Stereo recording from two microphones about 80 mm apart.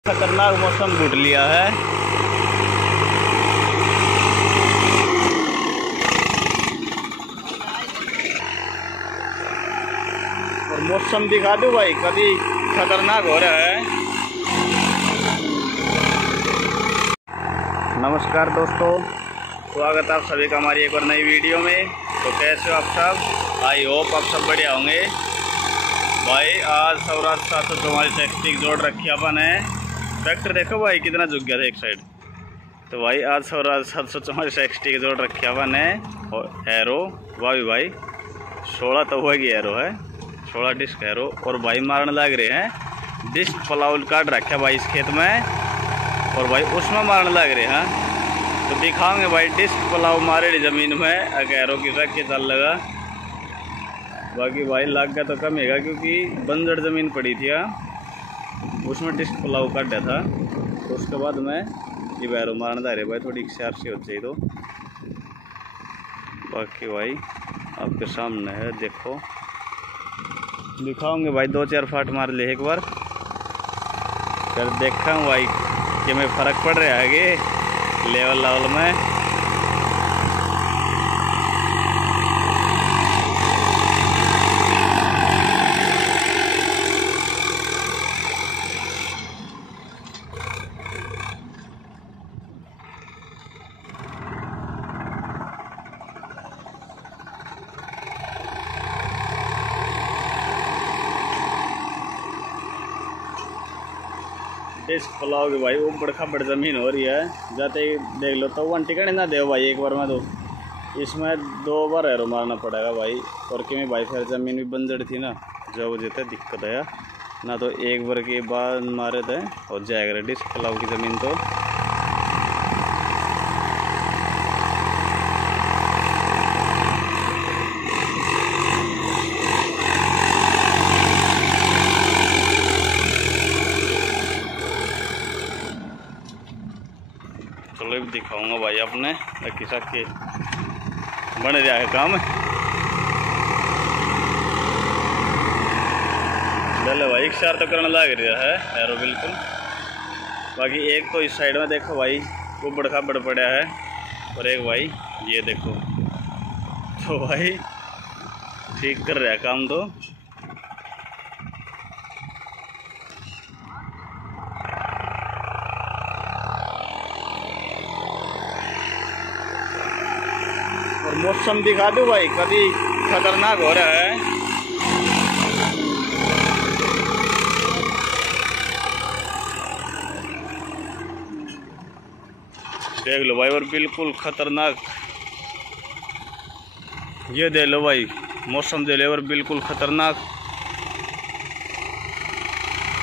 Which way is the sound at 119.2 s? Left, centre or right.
Right.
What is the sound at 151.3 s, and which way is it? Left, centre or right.
Speech, right.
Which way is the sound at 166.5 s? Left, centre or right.
Right.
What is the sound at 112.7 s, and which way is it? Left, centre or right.
Speech, right.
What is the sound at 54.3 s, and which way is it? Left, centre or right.
Speech, right.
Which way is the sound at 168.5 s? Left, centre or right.
Right.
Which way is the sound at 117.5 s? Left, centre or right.
Right.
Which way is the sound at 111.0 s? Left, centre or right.
Right.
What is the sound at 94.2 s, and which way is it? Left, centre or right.
Vehicle, right.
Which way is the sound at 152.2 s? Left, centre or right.
Left.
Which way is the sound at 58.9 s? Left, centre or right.
Right.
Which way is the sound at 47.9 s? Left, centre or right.
Right.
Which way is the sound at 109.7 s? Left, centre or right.
Right.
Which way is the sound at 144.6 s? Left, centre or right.
Centre.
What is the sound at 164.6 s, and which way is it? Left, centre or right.
Roar, right.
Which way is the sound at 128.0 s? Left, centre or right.
Centre.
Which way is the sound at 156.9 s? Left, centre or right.
Right.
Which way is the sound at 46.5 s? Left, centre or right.
Right.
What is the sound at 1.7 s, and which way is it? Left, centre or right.
Vehicle, right.